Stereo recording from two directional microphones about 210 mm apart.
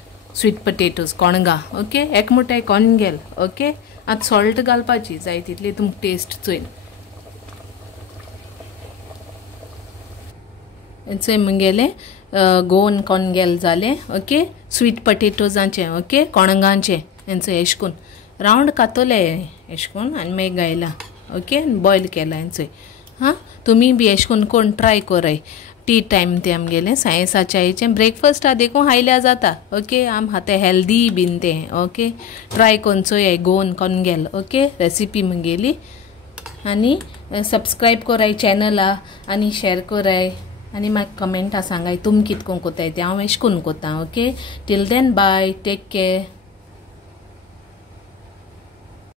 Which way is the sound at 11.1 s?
25° left (ahead or behind).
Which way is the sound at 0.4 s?
55° left (ahead or behind).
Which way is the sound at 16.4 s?
40° left (ahead or behind).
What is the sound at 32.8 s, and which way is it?
A woman's voice, 40° left (ahead or behind).